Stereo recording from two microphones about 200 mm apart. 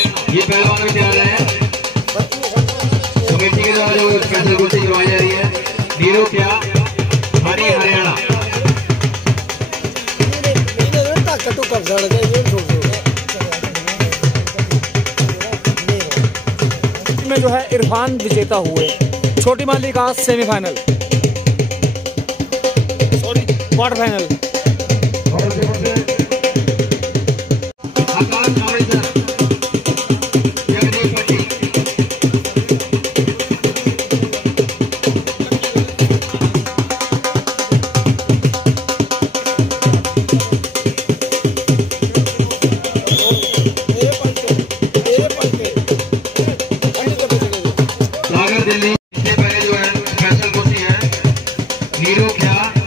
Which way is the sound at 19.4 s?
5° right (ahead or behind).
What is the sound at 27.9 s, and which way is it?
Music, 25° right (ahead or behind).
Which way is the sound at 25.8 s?
40° left (ahead or behind).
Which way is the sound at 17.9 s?
10° right (ahead or behind).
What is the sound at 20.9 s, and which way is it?
Music, 35° left (ahead or behind).